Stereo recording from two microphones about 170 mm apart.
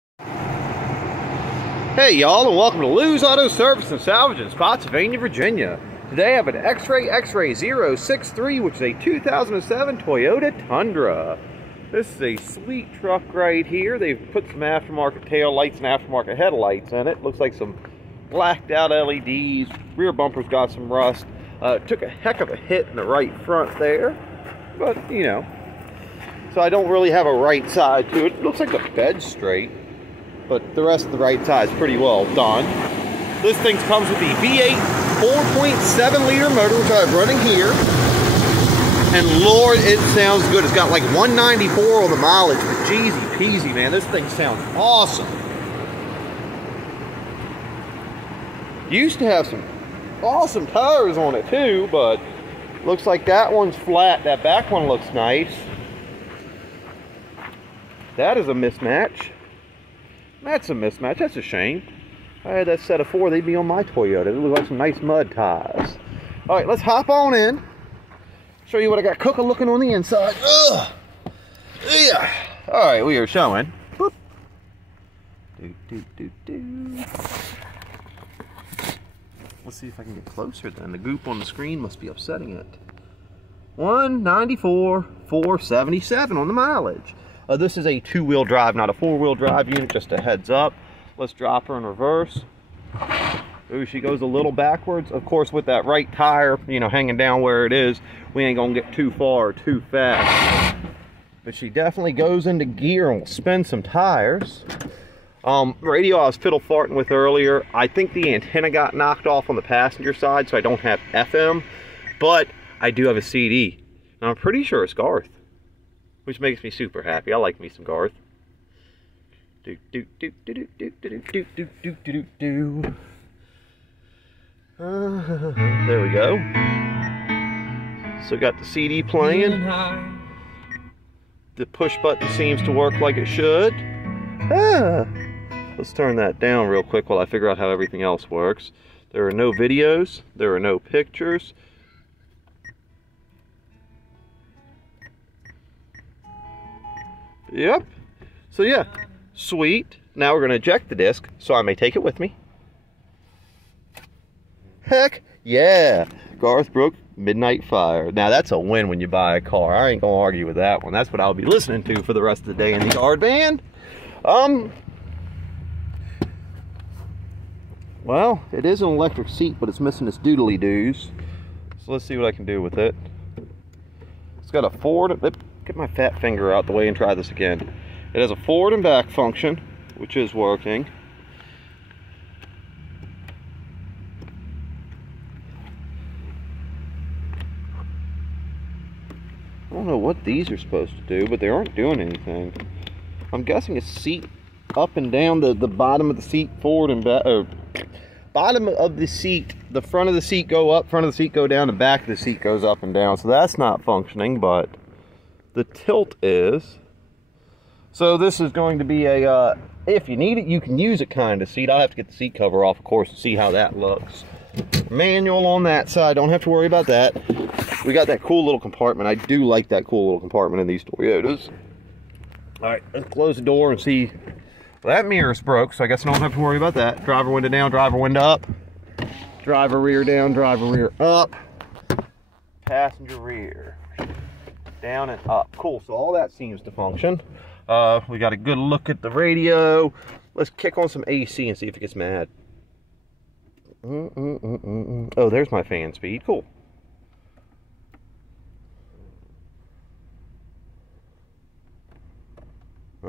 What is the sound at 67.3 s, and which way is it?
Speech, 20° left (ahead or behind).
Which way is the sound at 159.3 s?
25° right (ahead or behind).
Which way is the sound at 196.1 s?
15° right (ahead or behind).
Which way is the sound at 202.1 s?
20° left (ahead or behind).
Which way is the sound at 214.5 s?
65° right (ahead or behind).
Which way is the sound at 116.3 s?
Centre (ahead or behind).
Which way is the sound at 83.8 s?
Centre (ahead or behind).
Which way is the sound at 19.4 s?
30° right (ahead or behind).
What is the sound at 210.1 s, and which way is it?
Speech, 30° right (ahead or behind).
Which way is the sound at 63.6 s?
20° right (ahead or behind).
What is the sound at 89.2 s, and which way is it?
Speech, 35° right (ahead or behind).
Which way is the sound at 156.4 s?
20° left (ahead or behind).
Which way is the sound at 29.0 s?
20° right (ahead or behind).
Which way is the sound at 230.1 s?
45° right (ahead or behind).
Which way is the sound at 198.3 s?
20° right (ahead or behind).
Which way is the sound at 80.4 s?
10° right (ahead or behind).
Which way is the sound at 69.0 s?
10° right (ahead or behind).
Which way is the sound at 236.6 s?
35° left (ahead or behind).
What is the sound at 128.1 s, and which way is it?
Speech, centre (ahead or behind).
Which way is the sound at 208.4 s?
25° right (ahead or behind).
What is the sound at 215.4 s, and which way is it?
Speech, 10° right (ahead or behind).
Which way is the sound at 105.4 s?
5° left (ahead or behind).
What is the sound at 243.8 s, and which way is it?
Speech, 10° right (ahead or behind).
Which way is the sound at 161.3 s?
50° right (ahead or behind).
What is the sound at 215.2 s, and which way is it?
Speech, 30° right (ahead or behind).